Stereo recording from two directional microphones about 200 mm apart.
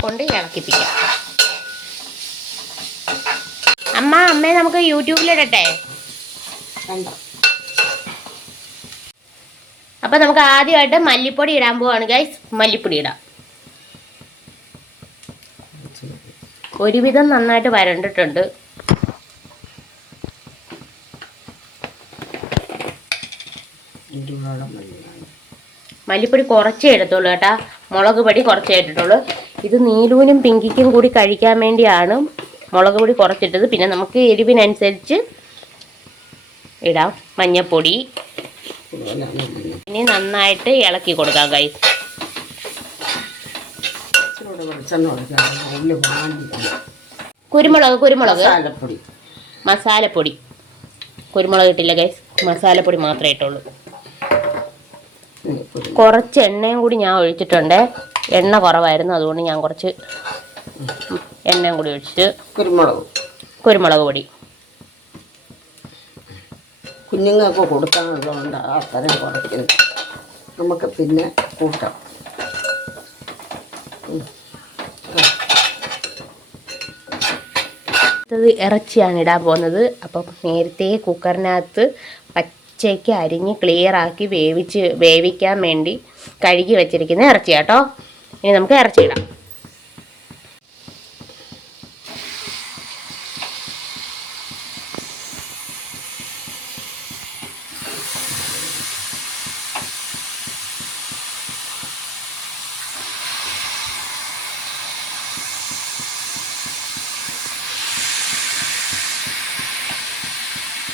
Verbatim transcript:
കൊണ്ട് ഇളക്കിപ്പിക്കാം. അമ്മ അമ്മയെ നമുക്ക് യൂട്യൂബിലിടട്ടെ. അപ്പോൾ നമുക്ക് ആദ്യമായിട്ട് മല്ലിപ്പൊടി ഇടാൻ പോവാണ് ഗൈസ്. മല്ലിപ്പൊടി ഇടാം. ഒരുവിധം നന്നായിട്ട് വരണ്ടിട്ടുണ്ട്. മല്ലിപ്പൊടി കുറച്ചേ എടുത്തുള്ളൂ കേട്ടാ, മുളക് പൊടി കുറച്ചേ ഇട്ടിട്ടുള്ളൂ. ഇത് നീലുവിനും പിങ്കിക്കും കൂടി കഴിക്കാൻ വേണ്ടിയാണ് മുളക് പൊടി കുറച്ചിട്ടത്. പിന്നെ നമുക്ക് എരിവിനനുസരിച്ച് ഇടാം മഞ്ഞൾപ്പൊടി. ഇനി നന്നായിട്ട് ഇളക്കി കൊടുക്കാം ഗൈസ്. കുരുമുളക് കുരുമുളക് മസാലപ്പൊടി കുരുമുളക് ഇട്ടില്ല ഗൈസ്, മസാലപ്പൊടി മാത്രമേ ഇട്ടുള്ളൂ. കുറച്ച് എണ്ണയും കൂടി ഞാൻ ഒഴിച്ചിട്ടുണ്ട്. എണ്ണ കുറവായിരുന്നു, അതുകൊണ്ട് ഞാൻ കുറച്ച് എണ്ണയും കൂടി ഒഴിച്ച്. കുരുമുളക് കുരുമുളക് പൊടി കുഞ്ഞുങ്ങൾക്ക് കൊടുക്കാനുള്ളതുകൊണ്ട് അത്രയും കുറയ്ക്കുന്നത്. നമുക്ക് പിന്നെ കൂട്ടാം. ഇത് ഇറച്ചിയാണ് ഇടാൻ പോകുന്നത്. അപ്പം നേരത്തെ കുക്കറിനകത്ത് പച്ചയ്ക്ക് അരിഞ്ഞ് ക്ലിയറാക്കി വേവിച്ച് വേവിക്കാൻ വേണ്ടി കഴുകി വെച്ചിരിക്കുന്ന ഇറച്ചി കേട്ടോ. ഇനി നമുക്ക് ഇറച്ചി ഇടാം.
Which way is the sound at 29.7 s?
20° right (ahead or behind).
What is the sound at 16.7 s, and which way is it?
A woman's voice, 15° left (ahead or behind).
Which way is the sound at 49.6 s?
25° right (ahead or behind).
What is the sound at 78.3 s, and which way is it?
Speech, centre (ahead or behind).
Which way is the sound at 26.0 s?
5° left (ahead or behind).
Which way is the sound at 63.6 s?
10° right (ahead or behind).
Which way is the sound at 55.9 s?
10° right (ahead or behind).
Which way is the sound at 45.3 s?
60° left (ahead or behind).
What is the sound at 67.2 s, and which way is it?
Speech, 60° left (ahead or behind).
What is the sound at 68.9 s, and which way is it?
Speech, 60° left (ahead or behind).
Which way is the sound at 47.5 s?
25° right (ahead or behind).